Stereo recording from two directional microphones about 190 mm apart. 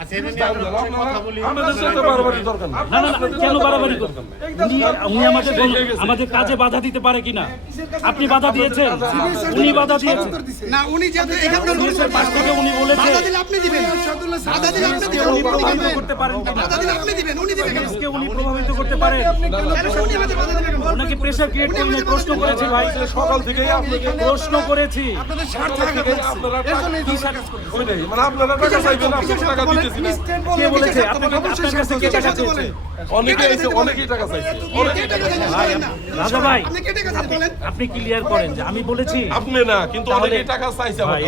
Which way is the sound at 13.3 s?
45° right (ahead or behind).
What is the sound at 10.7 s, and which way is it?
Speech, 60° right (ahead or behind).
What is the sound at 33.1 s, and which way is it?
A man's voice, 45° left (ahead or behind).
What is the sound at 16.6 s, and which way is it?
Speech, 55° right (ahead or behind).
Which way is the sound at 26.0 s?
25° left (ahead or behind).